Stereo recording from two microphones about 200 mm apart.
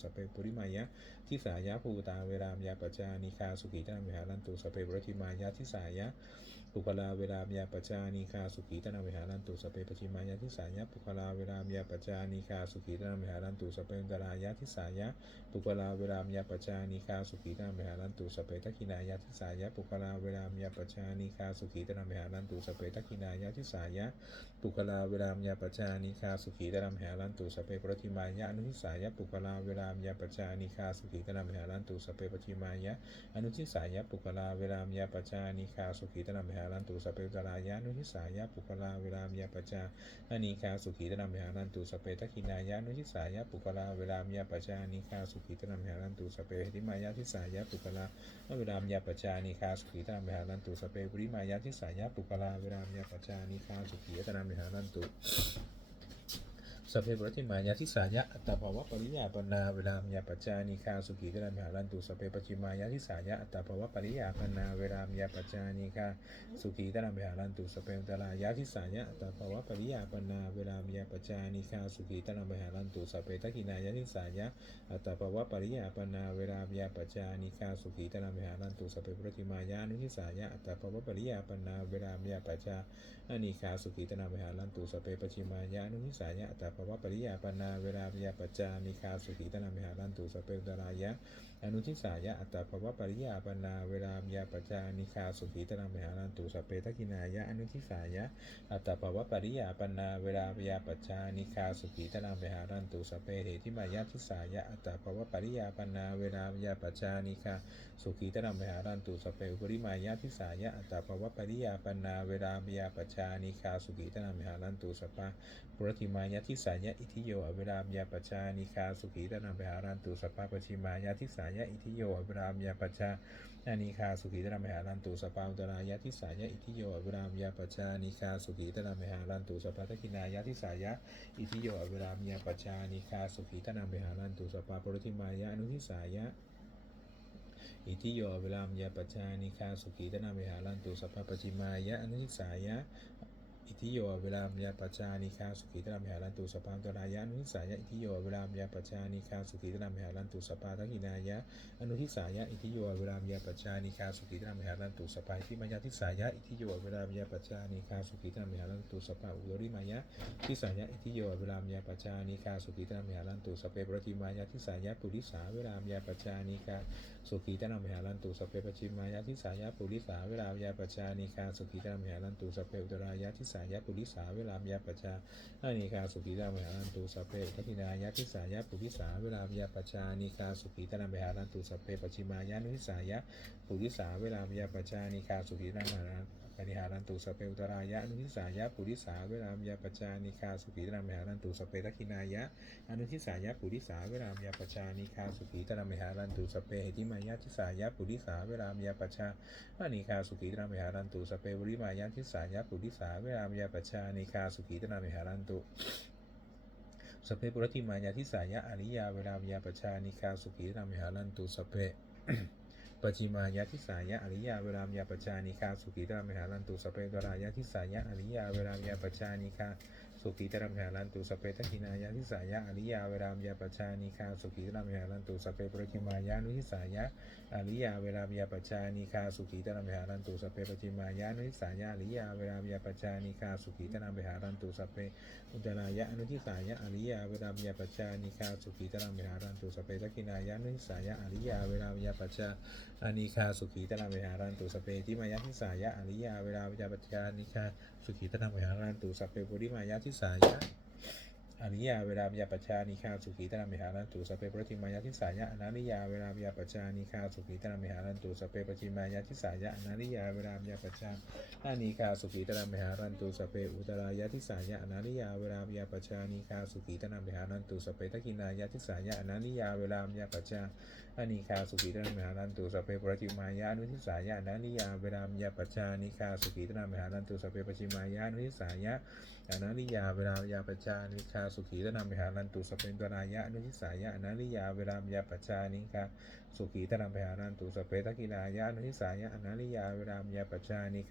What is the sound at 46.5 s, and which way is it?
Speech, 15° right (ahead or behind).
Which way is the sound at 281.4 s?
20° right (ahead or behind).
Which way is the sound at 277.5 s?
10° right (ahead or behind).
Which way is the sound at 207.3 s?
15° right (ahead or behind).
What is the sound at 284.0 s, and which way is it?
Speech, 10° right (ahead or behind).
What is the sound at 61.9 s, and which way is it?
Speech, 15° right (ahead or behind).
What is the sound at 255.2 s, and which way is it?
Speech, 5° right (ahead or behind).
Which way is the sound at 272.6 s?
15° right (ahead or behind).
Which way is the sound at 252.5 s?
10° right (ahead or behind).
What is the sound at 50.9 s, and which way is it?
Speech, 10° right (ahead or behind).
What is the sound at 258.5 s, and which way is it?
Speech, 15° right (ahead or behind).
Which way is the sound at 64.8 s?
10° right (ahead or behind).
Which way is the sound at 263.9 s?
15° right (ahead or behind).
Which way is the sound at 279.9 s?
15° right (ahead or behind).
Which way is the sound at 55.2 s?
25° right (ahead or behind).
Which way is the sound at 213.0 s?
20° right (ahead or behind).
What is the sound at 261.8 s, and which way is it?
Speech, 15° right (ahead or behind).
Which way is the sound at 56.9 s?
20° right (ahead or behind).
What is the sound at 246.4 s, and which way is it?
Speech, 15° right (ahead or behind).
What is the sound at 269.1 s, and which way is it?
Speech, 10° right (ahead or behind).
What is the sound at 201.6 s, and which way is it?
Speech, 15° right (ahead or behind).